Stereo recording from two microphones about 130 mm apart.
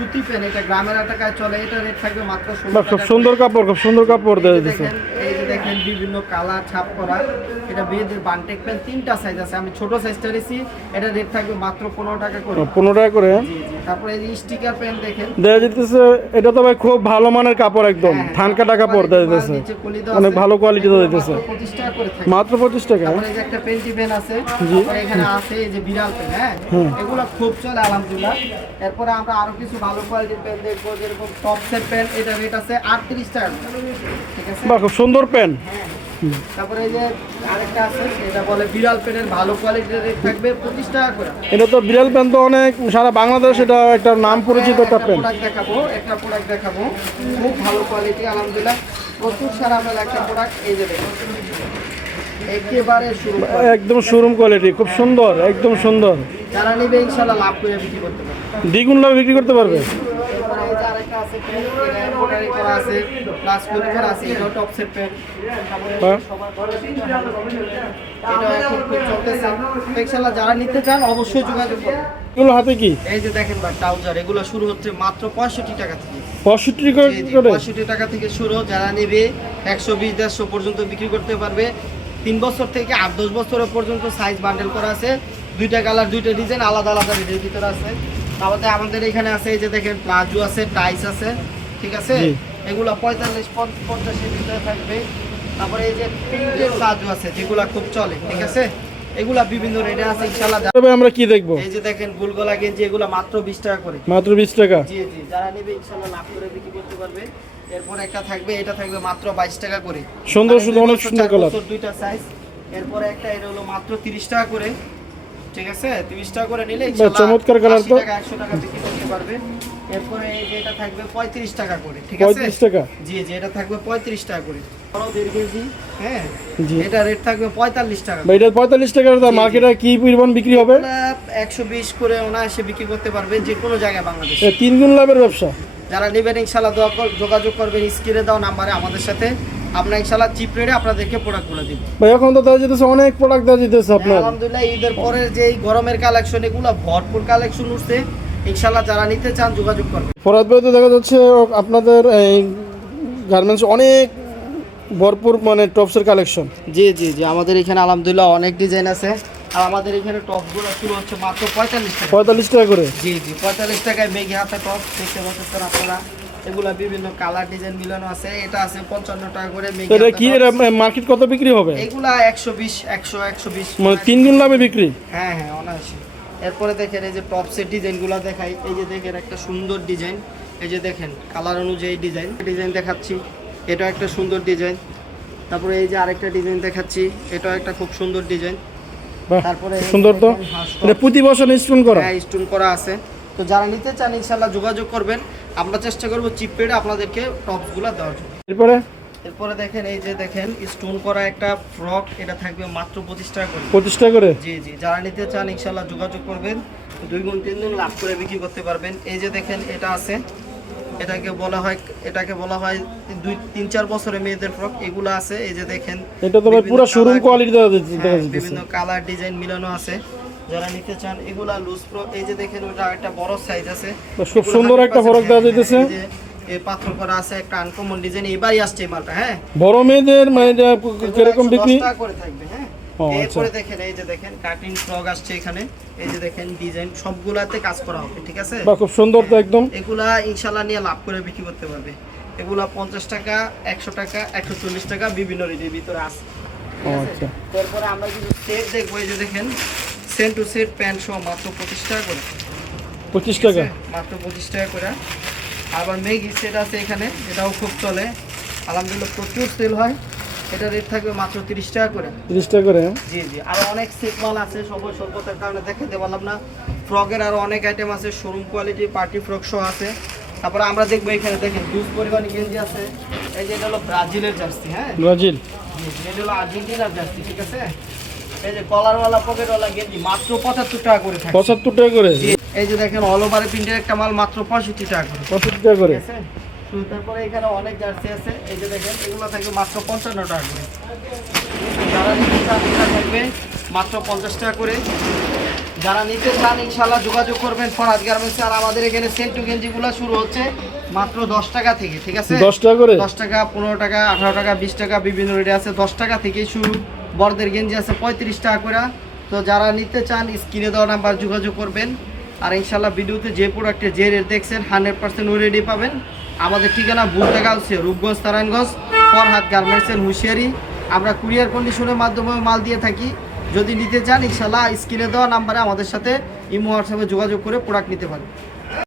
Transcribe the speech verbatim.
সুতি প্যান্ট, এটা গ্রামের এলাকায় চলে, এটা রেট থাকবে মাত্র ষোলো টাকা। খুব সুন্দর কাপড়, খুব সুন্দর কাপড় দিয়ে দিয়েছে। এই যে দেখেন বিভিন্ন কালার ছাপ করা, এটা মেয়েদের বান্টেক প্যান্ট, তিনটা সাইজ আছে, আমি ছোট সাইজটা নিয়েছি, এটা রেট থাকবে মাত্র পনেরো টাকা করে। পনেরো টাকা করে। জি জি। তারপরে এই স্টিকার প্যান্ট দেখেন দেয়া যেতেছে, এটা তো ভাই খুব ভালো মানের কাপড়, একদম ধান কাটা কাপড় দেয়া যেতেছে, অনেক ভালো কোয়ালিটি দেয়া যেতেছে, পঁচিশ টাকা করে থাকে, মাত্র পঁচিশ টাকা। তারপরে এই যে একটা পেন্টি প্যান্ট আছে, তারপরে এখানে আছে এই যে বিড়াল প্যান্ট, হ্যাঁ এগুলো খুব চলে আলহামদুলিল্লাহ। এরপরে আমরা আরো কিছু ভালো কোয়ালিটির প্যান্ট দেখবো, যেরকম টপ সেট প্যান্ট, এটা রেট আছে আটত্রিশ টাকা, ঠিক আছে, বাহ খুব সুন্দর প্যান্ট। তারপরে এই যে আরেকটা আছে, এটা বলে বিড়াল প্যান্টের ভালো কোয়ালিটির, রেট থাকবে পঁচিশ টাকা করে। এটা তো বিড়াল প্যান্ট তো অনেক সারা বাংলাদেশ এটা একটা নাম পরিচিত একটা প্যান্ট। প্রোডাক্ট দেখাবো, একটা প্রোডাক্ট দেখাবো খুব ভালো কোয়ালিটি আলহামদুলিল্লাহ, প্রচুর সারা মেলা একটা প্রোডাক্ট। এই যে দেখুন একেবারে একদম শোরুম কোয়ালিটি, খুব সুন্দর, একদম সুন্দর, যারা নেবে ইনশাআল্লাহ লাভ করে বিক্রি করতে পারবে, দ্বিগুণ লাভ বিক্রি করতে পারবে। এরপরে এই যে আরেকটা আছে প্যান্ট, এটা এমব্রয়ডারি করা আছে, প্লাস ফুল করা আছে, এটা টপ সেট প্যান্ট। তারপরে সবার ঘরে এটা এখন খুব চলতেছে, ইনশাআল্লাহ যারা নিতে চান অবশ্যই যোগাযোগ করুন। এগুলো হাতে কি এই যে দেখেন ভাই ট্রাউজার, এগুলো শুরু হচ্ছে মাত্র পঁয়ষট্টি টাকা থেকে, পঁয়ষট্টি টাকা করে, পঁয়ষট্টি টাকা থেকে শুরু, যারা নেবে একশো বিশ দেড়শো পর্যন্ত বিক্রি করতে পারবে। তিন বছর থেকে আট দশ বছরের পর্যন্ত সাইজ বান্ডেল করা আছে, দুইটা কালার দুইটা ডিজাইন আলাদা আলাদা রেটের ভিতরে আছে। তারপরে আমাদের এখানে আছে এই যে দেখেন প্লাজো আছে, টাইস আছে, ঠিক আছে, এগুলো পঁয়তাল্লিশ পঞ্চাশের ভিতরে থাকবে। তারপরে এই যে প্রিন্টেড প্লাজো আছে যেগুলো খুব চলে, ঠিক আছে, এগুলা বিভিন্ন রেটে আছে ইনশাআল্লাহ। তবে আমরা কি দেখবো, এই যে দেখেন গোলগলা গেঞ্জি, এগুলো মাত্র বিশ টাকা করে, মাত্র বিশ টাকা। জি জি, যারা নেবে ইনশাআল্লাহ লাভ করে বিক্রি করতে পারবে। এরপর একটা থাকবে, এটা থাকবে মাত্র বাইশ টাকা করে, সুন্দর সুন্দর অনেক সুন্দর কালার, দুইটা সাইজ। এরপর একটা এটা হলো মাত্র তিরিশ টাকা করে, ঠিক আছে, তিরিশ টাকা করে নিলে ইনশাআল্লাহ চমৎকার কালার তো একশো টাকা বিক্রি করতে পারবে। এরপরে এই যে এটা থাকবে পঁয়ত্রিশ টাকা করে, ঠিক আছে, পঁয়ত্রিশ টাকা। জি জি, এটা থাকবে পঁয়ত্রিশ টাকা করে, বড় দেড় কেজি, হ্যাঁ জি, এটা রেট থাকবে পঁয়তাল্লিশ টাকা। ভাই এটা পঁয়তাল্লিশ টাকার দাম, মার্কেটে কি পরিমাণ বিক্রি হবে? একশো বিশ করে অনায়াসে বিক্রি করতে পারবে যে কোনো জায়গায় বাংলাদেশে, তিন গুণ লাভের ব্যবসা। যারা নেবেন ইনশাআল্লাহ যোগাযোগ করবেন স্ক্রিনে দাও নাম্বারে আমাদের সাথে, আমরা ইনশাআল্লাহ চিপ রেটে আপনাদেরকে প্রোডাক্টগুলো দিব। ভাই এখন তো দেওয়া যেতেছে অনেক প্রোডাক্ট দেওয়া যেতেছে আপনার, আলহামদুলিল্লাহ। ঈদের পরে যে গরমের কালেকশন, এগুলো ভরপুর কালেকশন উঠছে ইনশাআল্লাহ, যারা নিতে চান যোগাযোগ করবেন। ফরহাদ ভাই তো দেখা যাচ্ছে আপনাদের এই গার্মেন্টস অনেক ভরপুর মানে টপসের কালেকশন। জি জি জি, আমাদের এখানে আলহামদুলিল্লাহ অনেক ডিজাইন আছে, আর আমাদের এখানে টপগুলো শুরু হচ্ছে মাত্র পঁয়তাল্লিশ টাকা, পঁয়তাল্লিশ টাকা করে। জি জি, পঁয়তাল্লিশ টাকায় মেঘে হাতে টপ দেখতে পাচ্ছেন আপনারা, এগুলা বিভিন্ন কালার ডিজাইন মিলানো আছে। এটা আছে পঞ্চান্ন টাকা করে। এটা কি এর মার্কেট কত বিক্রি হবে? এগুলা একশো বিশ, একশো, একশো বিশ, মানে তিন গুণ লাভে বিক্রি। হ্যাঁ হ্যাঁ, অনায়াসে। এরপরে দেখেন এই যে টপসের ডিজাইনগুলো দেখাই। এই যে দেখেন একটা সুন্দর ডিজাইন, এই যে দেখেন কালার অনুযায়ী ডিজাইন ডিজাইন দেখাচ্ছি, এটা একটা সুন্দর ডিজাইন। তারপরে এই যে আরেকটা ডিজাইন দেখাচ্ছি, এটাও একটা খুব সুন্দর ডিজাইন। তারপরে সুন্দর তো এটা প্রতি বছর স্টোন করা, হ্যাঁ স্টোন করা আছে। তো যারা নিতে চান ইনশাআল্লাহ যোগাযোগ করবেন, আমরা চেষ্টা করব চিপ রেটে আপনাদেরকে টপসগুলো দেওয়ার জন্য। এরপরে এরপরে দেখেন এই যে দেখেন স্টোন করা একটা ফ্রক, এটা থাকবে মাত্র পঁচিশ টাকা করে। পঁচিশ টাকা করে? জি জি, যারা নিতে চান ইনশাআল্লাহ যোগাযোগ করবেন, দুই গুণ তিন গুণ লাভ করে বিক্রি করতে পারবেন। এই যে দেখেন এটা আছে, এটাকে বলা হয় এটাকে বলা হয় দুই তিন চার বছরের মেয়েদের ফ্রক, এগুলো আছে। এই যে দেখেন এটা তো ভাই পুরো শোরুম কোয়ালিটি দেওয়া যাচ্ছে, বিভিন্ন কালার ডিজাইন মিলানো আছে। যারা নিতে চান এগুলা লুজ ফ্রক, এই যে দেখেন ওটা একটা বড় সাইজ আছে, খুব সুন্দর একটা ফ্রক দেওয়া যাইতেছে। এই পাথর করা আছে, একটা আনকমন ডিজাইন, এবারই আসছে এই মালটা। হ্যাঁ বড় মেয়েদের মানে কিরকম বিক্রি দশ টাকা করে থাকবে। হ্যাঁ এরপরে দেখেন এই যে দেখেন কাটিং ফ্রক আসছে এখানে, এই যে দেখেন ডিজাইন সবগুলাতে কাজ করা হবে, ঠিক আছে? বা খুব সুন্দর তো একদম। এগুলা ইনশাআল্লাহ নিয়ে লাভ করে বিক্রি করতে পারবে। এগুলা পঞ্চাশ টাকা, একশো টাকা, একশো চল্লিশ টাকা বিভিন্ন রেটের ভিতরে আছে। আচ্ছা, তারপরে আমরা কিছু সেট দেখবো। এই যে দেখেন সেট টু সেট প্যান্ট সহ মাত্র পঁচিশ টাকা করে। পঁচিশ টাকা মাত্র পঁচিশ টাকা করে। আবার মেগি সেট আছে এখানে, এটাও খুব চলে, আলহামদুলিল্লাহ প্রচুর সেল হয়। এটা রেট থাকবে মাত্র তিরিশ টাকা করে। তিরিশ টাকা করে? জি জি। আর অনেক সেট মাল আছে, সবাই স্বল্পতার কারণে দেখাতে পারলাম না। ফ্রকের আরো অনেক আইটেম আছে, শোরুম কোয়ালিটি পার্টি ফ্রক সহ আছে। তারপরে আমরা দেখবো এখানে দেখেন দুস পরিমাণ গেঞ্জি আছে। এই যে এটা হলো ব্রাজিলের জার্সি। হ্যাঁ ব্রাজিল, এটা হলো আর্জেন্টিনার জার্সি, ঠিক আছে? এই যে কলারওয়ালা পকেটওয়ালা গেঞ্জি মাত্র পঁচাত্তর টাকা করে থাকে। পঁচাত্তর টাকা করে? এই যে দেখেন অল ওভার প্রিন্টের একটা মাল মাত্র পঁয়ষট্টি টাকা করে। পঁয়ষট্টি টাকা করে? তারপরে এখানে অনেক জার্সি আছে, এই যে দেখেন এগুলো থাকবে মাত্র পঞ্চান্ন টাকা করে। যারা নিতে চান এটা থাকবে মাত্র পঞ্চাশ টাকা করে। যারা নিতে চান ইনশাআল্লাহ যোগাযোগ করবেন ফরহাদ গার্মেন্টসে। আর আমাদের এখানে সেন্টু গেঞ্জিগুলো শুরু হচ্ছে মাত্র দশ টাকা থেকে, ঠিক আছে? দশ টাকা করে? দশ টাকা, পনেরো টাকা, আঠারো টাকা, বিশ টাকা বিভিন্ন রেটে আছে। দশ টাকা থেকেই শুরু। বড়দের গেঞ্জি আছে পঁয়ত্রিশ টাকা করে। তো যারা নিতে চান স্ক্রিনে দেওয়া নাম্বার যোগাযোগ করবেন। আর ইনশাআল্লাহ ভিডিওতে যে প্রোডাক্টে যে রেট দেখছেন হান্ড্রেড পার্সেন্ট ওই রেটই পাবেন। আমাদের ঠিকানা বুলটা হচ্ছে রূপগঞ্জ নারায়ণগঞ্জ, ফরহাদ গার্মেন্টসের হুঁশিয়ারি। আমরা কুরিয়ার কন্ডিশনের মাধ্যমে মাল দিয়ে থাকি। যদি নিতে চান ইনশাআল্লাহ স্ক্রিনে দেওয়া নাম্বারে আমাদের সাথে ইমো হোয়াটসঅ্যাপে যোগাযোগ করে প্রোডাক্ট নিতে পারেন।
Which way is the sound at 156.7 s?
55° left (ahead or behind).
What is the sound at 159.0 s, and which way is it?
A man's voice, 5° left (ahead or behind).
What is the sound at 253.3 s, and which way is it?
Speech, centre (ahead or behind).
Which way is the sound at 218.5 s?
Centre (ahead or behind).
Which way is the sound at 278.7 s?
10° left (ahead or behind).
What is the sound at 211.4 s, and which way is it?
A woman's voice, centre (ahead or behind).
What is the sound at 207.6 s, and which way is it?
Speech, 15° left (ahead or behind).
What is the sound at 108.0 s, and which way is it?
Speech, centre (ahead or behind).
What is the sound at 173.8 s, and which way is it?
Speech, 10° left (ahead or behind).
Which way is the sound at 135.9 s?
5° right (ahead or behind).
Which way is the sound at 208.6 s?
Centre (ahead or behind).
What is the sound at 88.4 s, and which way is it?
Speech, 10° left (ahead or behind).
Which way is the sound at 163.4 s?
Centre (ahead or behind).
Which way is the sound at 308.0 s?
20° right (ahead or behind).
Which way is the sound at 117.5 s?
Centre (ahead or behind).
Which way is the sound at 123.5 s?
Centre (ahead or behind).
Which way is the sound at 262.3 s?
20° left (ahead or behind).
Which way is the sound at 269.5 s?
5° right (ahead or behind).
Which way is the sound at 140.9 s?
Centre (ahead or behind).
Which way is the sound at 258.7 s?
Centre (ahead or behind).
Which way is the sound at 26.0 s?
15° left (ahead or behind).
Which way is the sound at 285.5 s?
25° left (ahead or behind).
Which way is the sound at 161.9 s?
15° left (ahead or behind).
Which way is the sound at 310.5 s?
5° left (ahead or behind).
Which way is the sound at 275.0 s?
20° left (ahead or behind).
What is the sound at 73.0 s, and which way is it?
Speech, 10° right (ahead or behind).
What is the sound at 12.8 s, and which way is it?
A man's voice, 10° left (ahead or behind).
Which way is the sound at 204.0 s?
15° left (ahead or behind).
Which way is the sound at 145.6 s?
5° left (ahead or behind).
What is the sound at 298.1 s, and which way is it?
Speech, 20° left (ahead or behind).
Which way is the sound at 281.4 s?
10° left (ahead or behind).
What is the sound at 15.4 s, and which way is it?
A man's voice, 15° left (ahead or behind).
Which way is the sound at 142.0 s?
30° left (ahead or behind).